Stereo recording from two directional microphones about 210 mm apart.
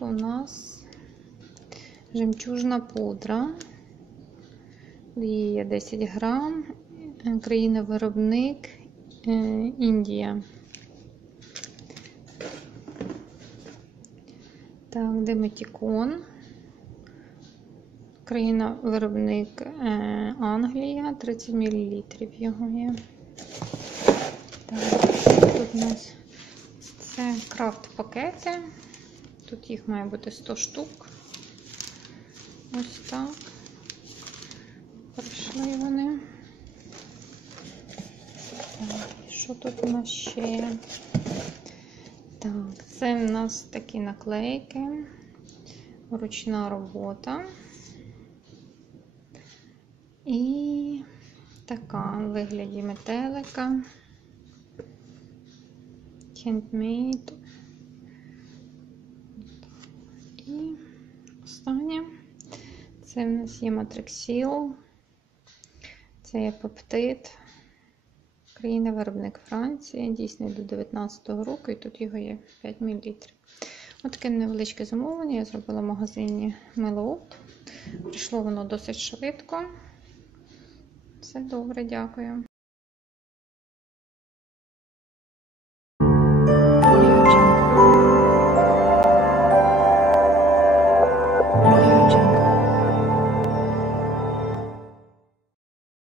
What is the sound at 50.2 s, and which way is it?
Speech, centre (ahead or behind).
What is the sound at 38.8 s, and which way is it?
Speech, 5° left (ahead or behind).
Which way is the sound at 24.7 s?
5° left (ahead or behind).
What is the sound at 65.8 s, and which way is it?
Speech, centre (ahead or behind).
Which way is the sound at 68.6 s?
Centre (ahead or behind).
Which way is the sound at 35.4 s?
10° right (ahead or behind).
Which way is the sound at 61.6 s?
Centre (ahead or behind).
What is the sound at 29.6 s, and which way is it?
Speech, centre (ahead or behind).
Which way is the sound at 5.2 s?
Centre (ahead or behind).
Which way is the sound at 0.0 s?
Centre (ahead or behind).